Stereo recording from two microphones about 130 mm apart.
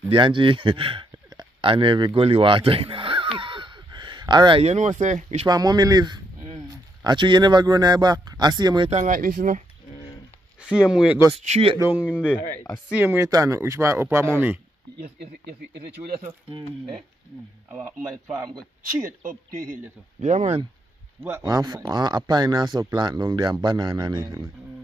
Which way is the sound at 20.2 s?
65° right (ahead or behind).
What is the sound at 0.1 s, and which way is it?
Speech, 40° right (ahead or behind).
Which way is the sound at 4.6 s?
60° right (ahead or behind).